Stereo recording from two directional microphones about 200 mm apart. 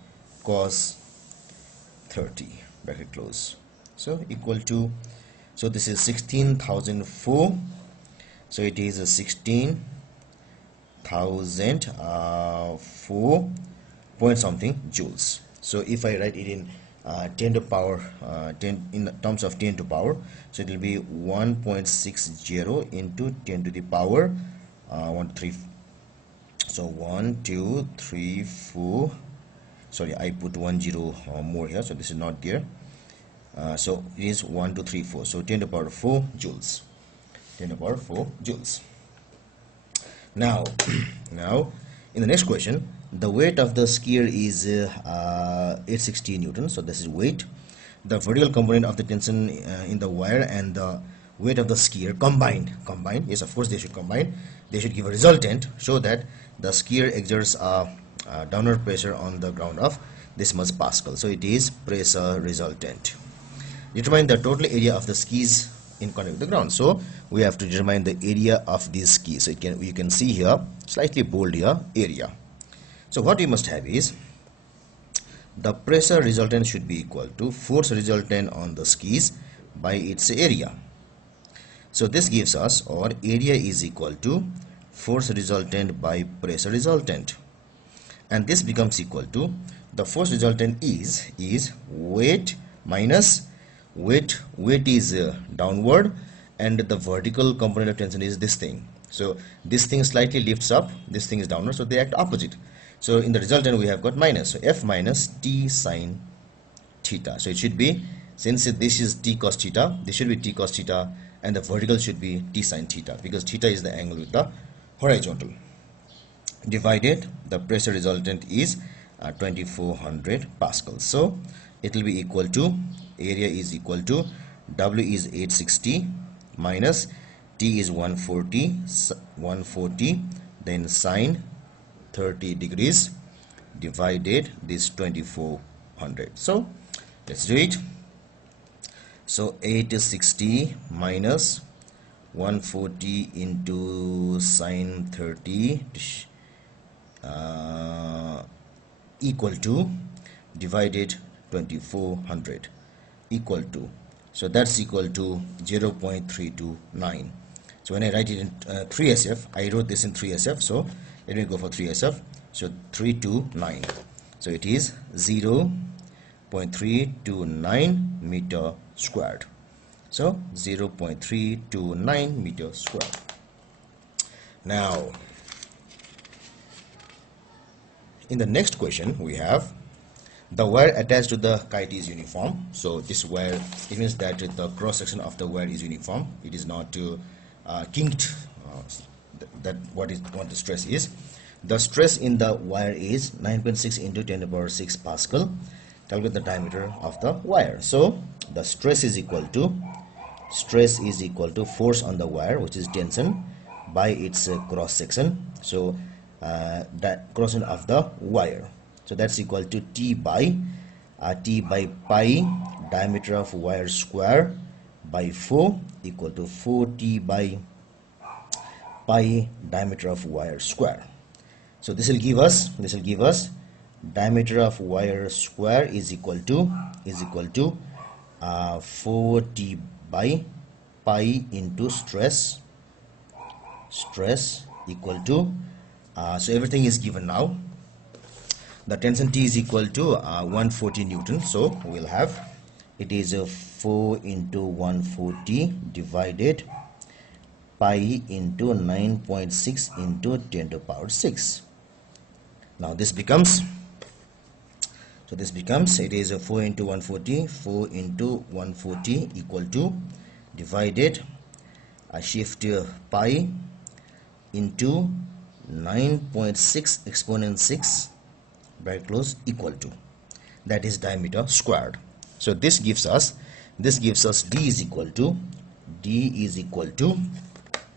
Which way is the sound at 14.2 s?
55° right (ahead or behind).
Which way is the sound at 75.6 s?
50° right (ahead or behind).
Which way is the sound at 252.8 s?
40° right (ahead or behind).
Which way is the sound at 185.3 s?
45° right (ahead or behind).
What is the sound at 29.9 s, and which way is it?
Speech, 55° right (ahead or behind).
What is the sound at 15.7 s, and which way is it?
Speech, 40° right (ahead or behind).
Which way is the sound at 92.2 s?
50° right (ahead or behind).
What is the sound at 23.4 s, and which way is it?
Speech, 55° right (ahead or behind).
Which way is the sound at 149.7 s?
50° right (ahead or behind).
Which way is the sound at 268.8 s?
45° right (ahead or behind).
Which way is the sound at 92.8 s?
50° right (ahead or behind).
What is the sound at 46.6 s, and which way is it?
Speech, 40° right (ahead or behind).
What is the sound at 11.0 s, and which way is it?
Speech, 50° right (ahead or behind).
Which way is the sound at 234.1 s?
30° right (ahead or behind).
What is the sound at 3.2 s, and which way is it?
Speech, 55° right (ahead or behind).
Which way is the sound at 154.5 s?
50° right (ahead or behind).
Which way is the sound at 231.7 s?
30° right (ahead or behind).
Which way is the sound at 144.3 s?
50° right (ahead or behind).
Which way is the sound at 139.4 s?
50° right (ahead or behind).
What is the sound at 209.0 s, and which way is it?
Speech, 40° right (ahead or behind).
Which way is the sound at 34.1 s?
55° right (ahead or behind).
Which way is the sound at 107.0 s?
45° right (ahead or behind).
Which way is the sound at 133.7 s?
50° right (ahead or behind).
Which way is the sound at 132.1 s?
40° right (ahead or behind).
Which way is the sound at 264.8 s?
40° right (ahead or behind).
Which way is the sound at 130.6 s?
50° right (ahead or behind).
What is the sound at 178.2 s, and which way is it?
A man's voice, 35° right (ahead or behind).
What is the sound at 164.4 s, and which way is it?
Speech, 50° right (ahead or behind).